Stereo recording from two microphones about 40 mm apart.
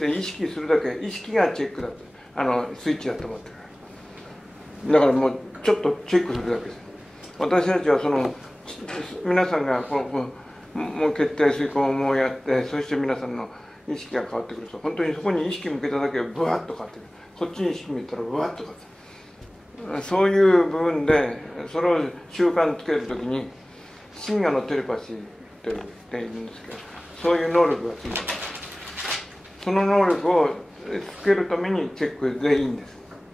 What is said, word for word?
意識するだけ、意識がチェックだと、あのスイッチだと思ってる。だからもうちょっとチェックするだけです。私たちはその皆さんがこうもう決定遂行もやって、そして皆さんの意識が変わってくると、本当にそこに意識向けただけでブワッと変わってくる。こっちに意識向けたらブワッと変わってくる。そういう部分でそれを習慣つけるときに真我のテレパシーと言っているんですけど、そういう能力がついています。その能力をつけるためにチェックでいいんです。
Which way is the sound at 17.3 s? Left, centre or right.
Centre.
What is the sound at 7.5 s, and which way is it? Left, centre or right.
Speech, centre.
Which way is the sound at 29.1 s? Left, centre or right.
Centre.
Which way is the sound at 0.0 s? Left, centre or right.
Centre.